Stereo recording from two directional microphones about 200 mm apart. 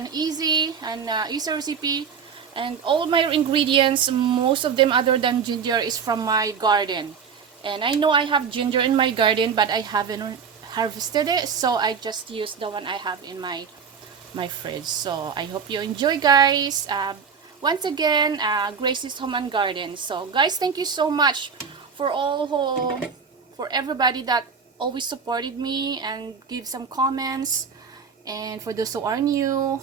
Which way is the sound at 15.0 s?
20° right (ahead or behind).